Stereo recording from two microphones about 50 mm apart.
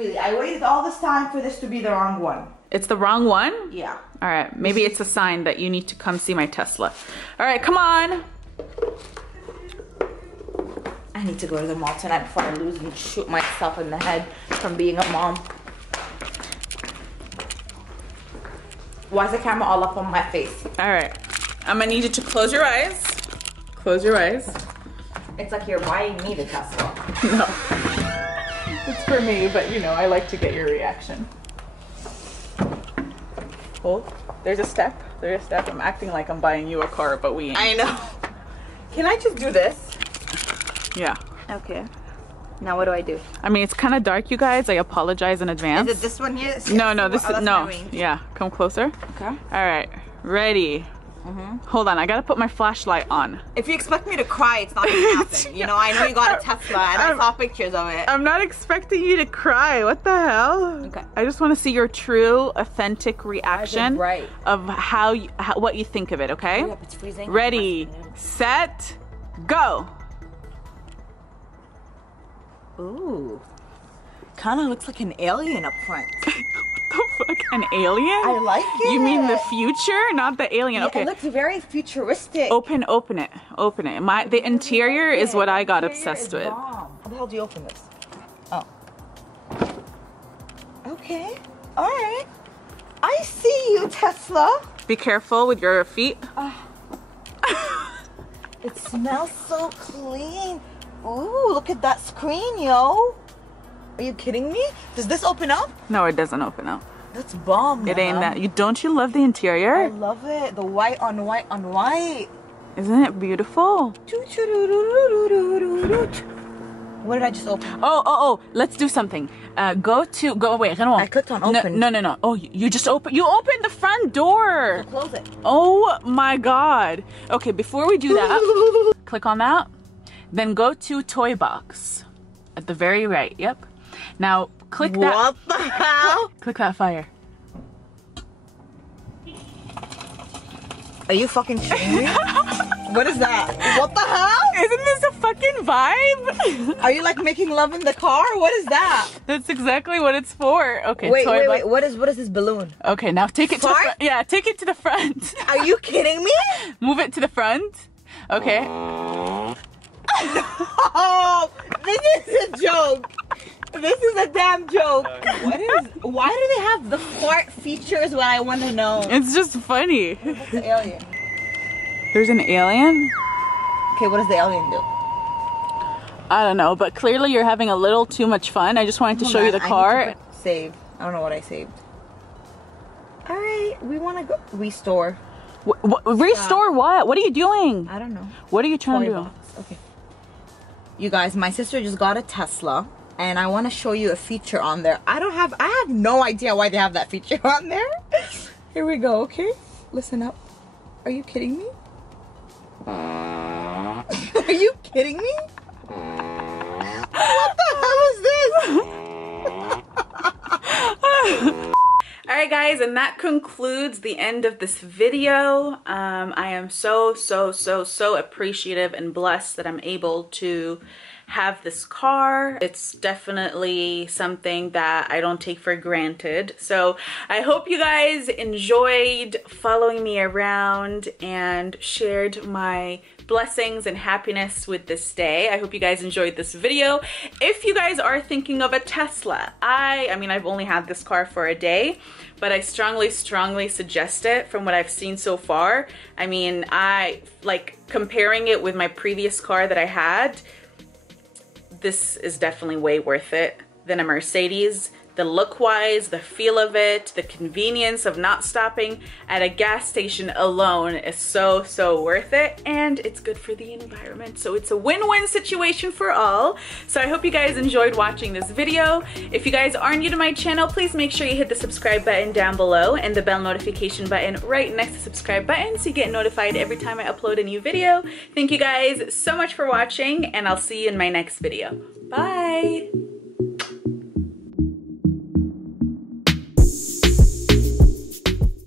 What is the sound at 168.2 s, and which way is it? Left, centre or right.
Speech, centre.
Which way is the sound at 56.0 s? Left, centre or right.
Centre.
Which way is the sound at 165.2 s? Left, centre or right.
Left.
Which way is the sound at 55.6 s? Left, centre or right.
Centre.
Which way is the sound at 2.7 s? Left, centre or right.
Right.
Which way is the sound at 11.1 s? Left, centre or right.
Centre.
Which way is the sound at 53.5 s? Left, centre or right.
Centre.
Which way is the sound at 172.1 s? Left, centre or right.
Centre.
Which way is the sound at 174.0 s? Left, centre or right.
Centre.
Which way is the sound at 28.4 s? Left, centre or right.
Centre.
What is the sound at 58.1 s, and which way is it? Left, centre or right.
A woman's voice, centre.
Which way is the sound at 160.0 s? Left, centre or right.
Centre.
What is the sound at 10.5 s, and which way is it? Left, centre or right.
Cat, centre.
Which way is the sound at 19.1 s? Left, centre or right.
Centre.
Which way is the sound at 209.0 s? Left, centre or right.
Centre.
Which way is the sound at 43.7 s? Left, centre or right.
Right.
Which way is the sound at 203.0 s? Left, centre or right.
Left.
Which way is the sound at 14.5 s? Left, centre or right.
Left.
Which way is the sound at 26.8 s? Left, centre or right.
Right.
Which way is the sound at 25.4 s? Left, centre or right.
Centre.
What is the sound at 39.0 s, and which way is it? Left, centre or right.
Speech, centre.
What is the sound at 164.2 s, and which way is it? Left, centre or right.
Speech, centre.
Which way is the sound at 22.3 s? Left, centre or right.
Centre.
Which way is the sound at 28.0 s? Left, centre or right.
Right.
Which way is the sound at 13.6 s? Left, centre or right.
Centre.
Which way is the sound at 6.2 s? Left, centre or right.
Right.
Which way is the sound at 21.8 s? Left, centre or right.
Centre.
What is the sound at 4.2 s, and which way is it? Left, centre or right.
Speech, right.